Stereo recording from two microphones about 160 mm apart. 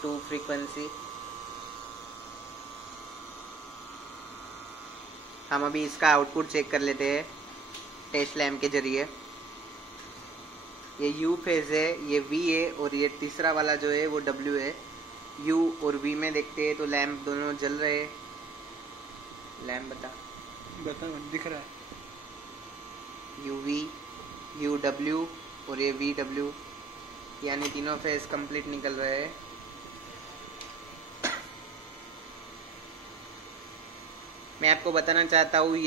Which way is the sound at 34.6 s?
40° right (ahead or behind).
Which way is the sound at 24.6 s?
25° right (ahead or behind).